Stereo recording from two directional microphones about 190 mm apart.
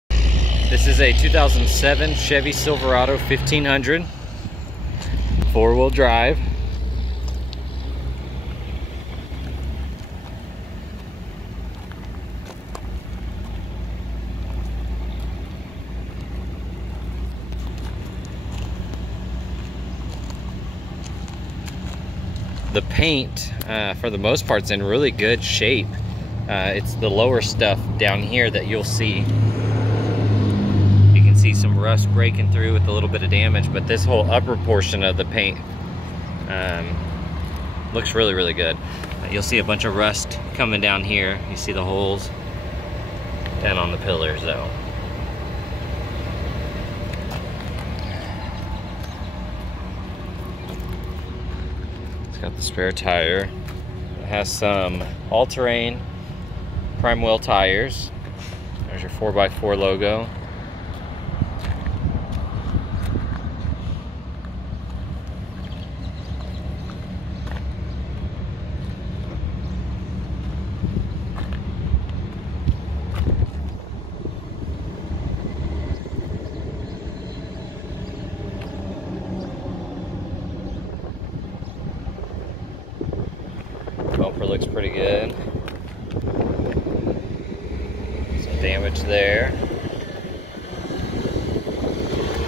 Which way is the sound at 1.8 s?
5° right (ahead or behind).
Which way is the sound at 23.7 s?
Centre (ahead or behind).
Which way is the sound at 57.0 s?
5° right (ahead or behind).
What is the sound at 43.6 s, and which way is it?
Speech, 5° right (ahead or behind).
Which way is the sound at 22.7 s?
5° right (ahead or behind).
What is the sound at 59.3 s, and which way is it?
Speech, 5° right (ahead or behind).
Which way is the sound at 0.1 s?
40° right (ahead or behind).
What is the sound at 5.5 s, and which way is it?
Speech, 5° right (ahead or behind).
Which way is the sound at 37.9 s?
10° right (ahead or behind).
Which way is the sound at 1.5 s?
25° right (ahead or behind).